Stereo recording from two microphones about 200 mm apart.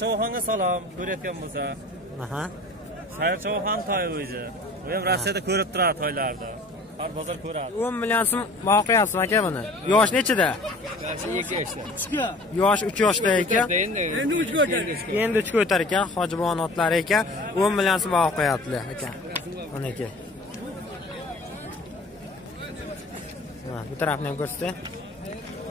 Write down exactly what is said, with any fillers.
Chauhan'a salom, ko'rayotgan bo'lsa. Aha. Sayr Chauhan to'y o'zi. U ham Rossiyada ko'rib turadi to'ylarda. Har bozor ko'radi. o'n million so'm boqyapsiz aka buni. Yosh nechida? ikki yoshda. Yosh uch yoshda ekan. Endi uch ko'tar. Endi uch ko'tar ekan, hojibon otlari ekan. o'n million so'm boqyaptilar ekan. Onaki. Ha, bu tarafni ham ko'rsatdi.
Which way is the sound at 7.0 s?
30° right (ahead or behind).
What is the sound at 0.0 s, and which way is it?
A man's voice, 50° right (ahead or behind).